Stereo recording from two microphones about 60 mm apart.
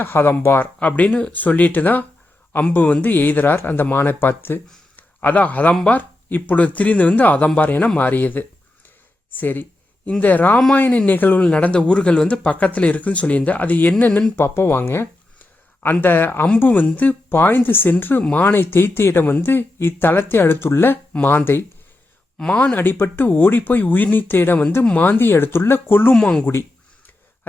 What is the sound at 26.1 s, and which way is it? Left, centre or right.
Speech, centre.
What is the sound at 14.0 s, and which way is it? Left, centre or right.
Speech, left.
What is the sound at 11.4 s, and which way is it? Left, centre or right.
Speech, centre.